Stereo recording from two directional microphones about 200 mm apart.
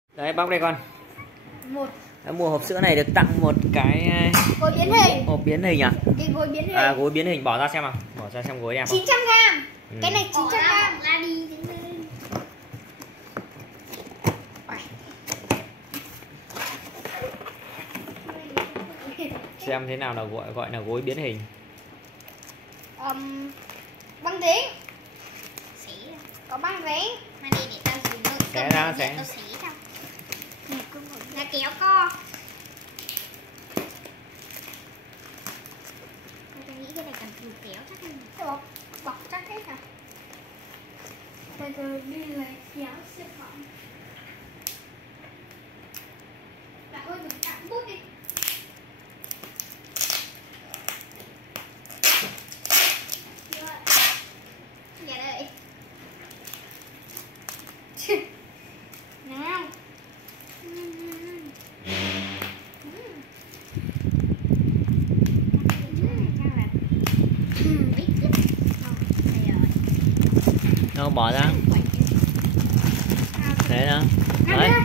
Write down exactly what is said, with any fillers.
Đấy, bóc đây con. Một. Đã mua hộp sữa này được tặng một cái gối biến hình. Hộp biến hình à? Cái gối biến hình. À, gối biến hình, bỏ ra xem nào. Bỏ ra xem gối em. chín trăm gam. Ừ. Cái này chín trăm gam. La đi. Xem thế nào là gọi gọi là gối biến hình. Um, băng dính. Có băng dính. Mà đây để tao dùng nước. Xé ra xé. Tao xé tao. Là kéo co. Tao nghĩ cái này cần thử kéo chắc hơn. Bọc, bọc chắc hết hả? Bây giờ đi lấy kéo siêu phẩm. Đã ơi đừng cạn bút đi. Dạ đây. Nào. Đâu bỏ ra. Thế đó. Đấy.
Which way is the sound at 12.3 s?
20° right (ahead or behind).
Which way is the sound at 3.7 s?
5° left (ahead or behind).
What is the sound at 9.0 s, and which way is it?
A man's voice, 10° right (ahead or behind).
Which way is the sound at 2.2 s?
10° right (ahead or behind).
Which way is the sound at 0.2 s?
10° right (ahead or behind).